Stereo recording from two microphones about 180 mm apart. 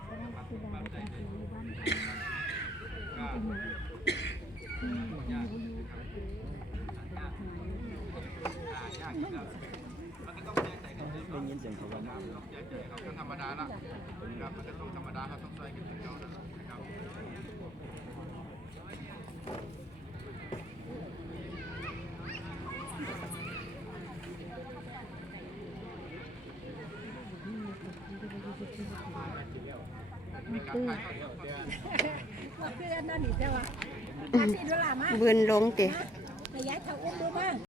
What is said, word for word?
เป็นยินเสียงชาวบ้านก็ธรรมดาละนะครับมันก็ต้องธรรมดาเราต้องใส่กันเจ้านะครับบืนลงเตะระยะเท่าอุ้มดูบ้าง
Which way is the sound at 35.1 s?
15° left (ahead or behind).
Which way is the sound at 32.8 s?
50° right (ahead or behind).